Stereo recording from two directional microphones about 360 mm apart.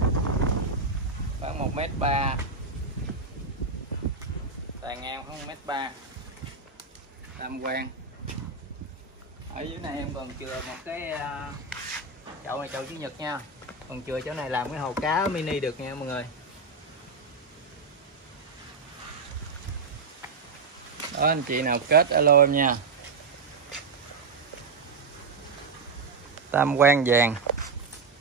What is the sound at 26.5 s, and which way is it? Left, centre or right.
Speech, centre.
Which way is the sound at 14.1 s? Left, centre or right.
Centre.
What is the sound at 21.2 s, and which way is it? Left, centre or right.
Speech, right.